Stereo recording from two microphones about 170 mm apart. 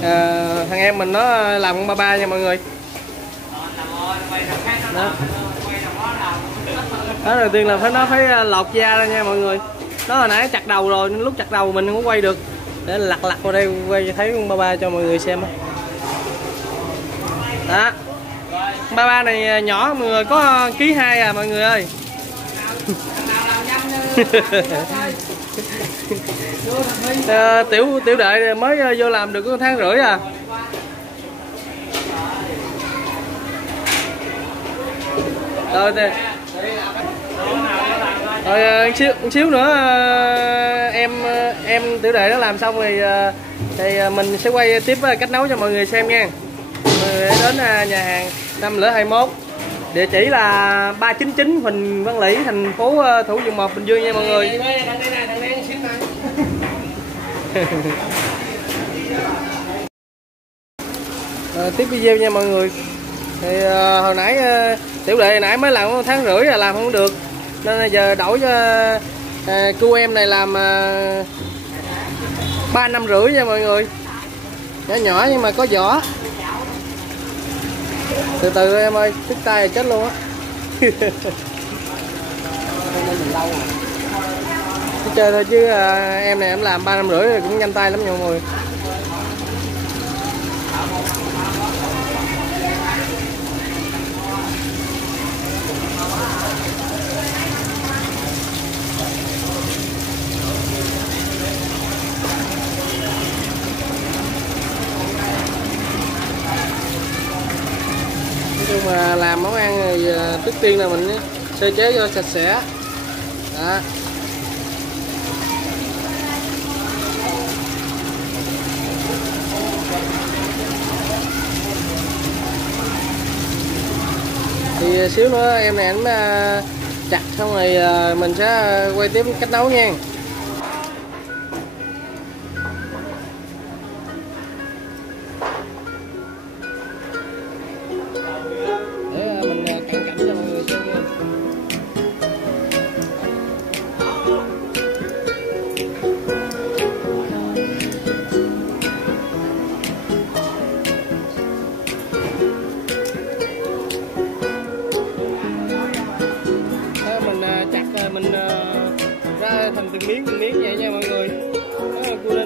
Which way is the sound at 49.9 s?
15° right (ahead or behind).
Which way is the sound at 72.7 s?
15° right (ahead or behind).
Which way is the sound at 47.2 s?
10° right (ahead or behind).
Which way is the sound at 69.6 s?
25° right (ahead or behind).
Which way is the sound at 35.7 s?
5° right (ahead or behind).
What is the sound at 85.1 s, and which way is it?
Speech, 20° right (ahead or behind).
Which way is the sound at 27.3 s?
5° right (ahead or behind).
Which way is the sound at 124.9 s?
25° right (ahead or behind).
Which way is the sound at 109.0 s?
25° right (ahead or behind).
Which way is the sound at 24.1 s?
Centre (ahead or behind).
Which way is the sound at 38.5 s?
Centre (ahead or behind).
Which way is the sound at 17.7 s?
5° left (ahead or behind).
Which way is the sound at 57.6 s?
Centre (ahead or behind).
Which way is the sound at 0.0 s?
Centre (ahead or behind).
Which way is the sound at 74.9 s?
25° right (ahead or behind).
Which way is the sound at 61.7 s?
15° right (ahead or behind).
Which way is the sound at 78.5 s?
25° right (ahead or behind).